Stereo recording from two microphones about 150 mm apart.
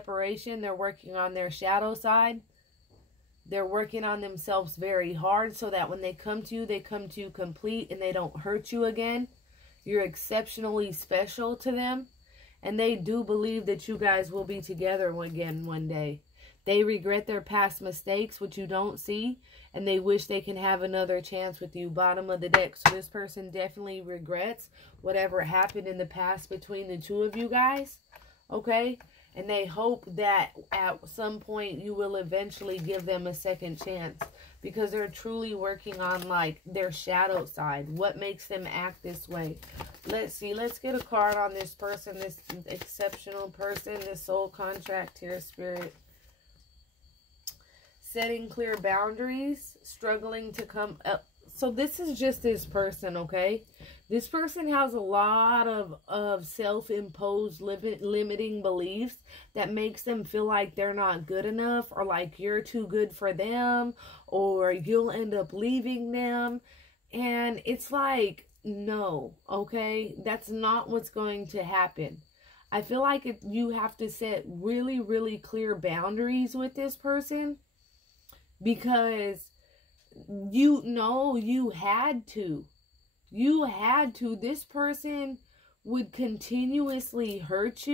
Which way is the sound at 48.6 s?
55° right (ahead or behind).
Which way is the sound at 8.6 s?
40° right (ahead or behind).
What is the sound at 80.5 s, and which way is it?
Speech, 50° right (ahead or behind).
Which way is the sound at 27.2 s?
50° right (ahead or behind).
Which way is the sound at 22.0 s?
40° right (ahead or behind).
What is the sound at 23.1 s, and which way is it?
Speech, 30° right (ahead or behind).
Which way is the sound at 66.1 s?
45° right (ahead or behind).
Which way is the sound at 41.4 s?
25° right (ahead or behind).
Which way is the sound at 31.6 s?
45° right (ahead or behind).